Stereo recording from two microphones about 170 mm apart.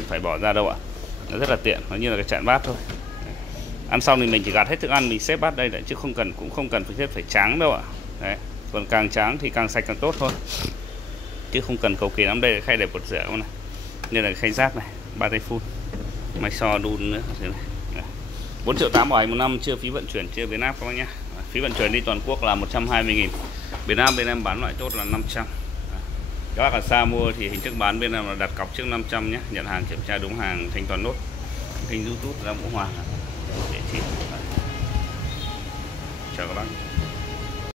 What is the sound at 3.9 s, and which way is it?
Speech, 15° right (ahead or behind).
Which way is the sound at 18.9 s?
30° right (ahead or behind).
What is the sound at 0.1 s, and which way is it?
Speech, 10° right (ahead or behind).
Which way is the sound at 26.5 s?
15° left (ahead or behind).